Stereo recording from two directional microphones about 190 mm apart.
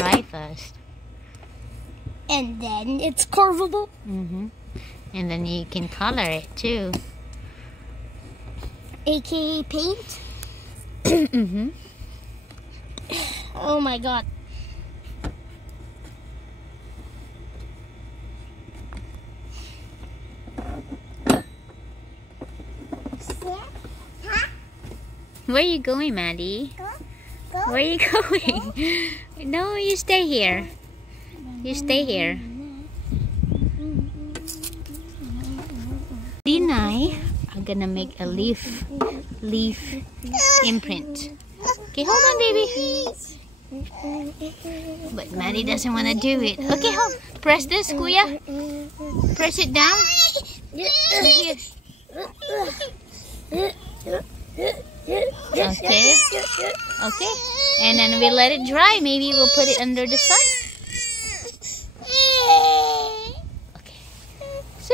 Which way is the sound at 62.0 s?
30° left (ahead or behind).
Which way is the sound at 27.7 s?
10° left (ahead or behind).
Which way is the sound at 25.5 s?
5° left (ahead or behind).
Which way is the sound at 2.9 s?
35° right (ahead or behind).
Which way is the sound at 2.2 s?
25° right (ahead or behind).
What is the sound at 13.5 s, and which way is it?
Speech, 20° right (ahead or behind).